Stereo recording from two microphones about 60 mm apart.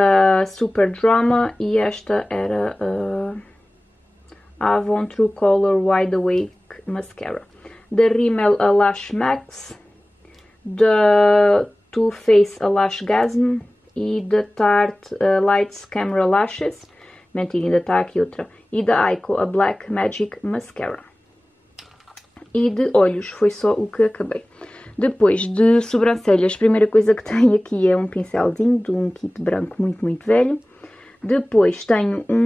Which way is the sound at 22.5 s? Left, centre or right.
Centre.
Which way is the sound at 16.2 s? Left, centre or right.
Centre.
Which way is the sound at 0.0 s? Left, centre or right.
Centre.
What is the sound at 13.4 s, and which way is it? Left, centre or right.
Speech, centre.